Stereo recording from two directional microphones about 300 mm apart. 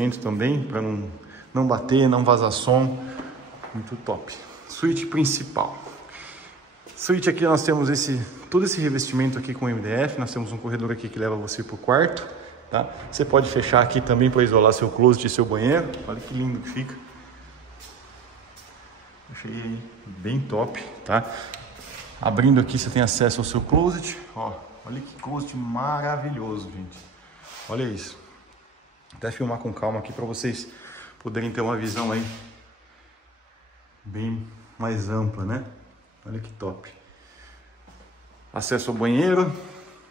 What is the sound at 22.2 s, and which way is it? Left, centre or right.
A man's voice, centre.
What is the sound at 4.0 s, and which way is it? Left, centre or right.
A man's voice, centre.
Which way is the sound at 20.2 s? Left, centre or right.
Centre.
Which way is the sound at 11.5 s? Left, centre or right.
Centre.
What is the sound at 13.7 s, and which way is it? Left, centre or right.
A man's voice, centre.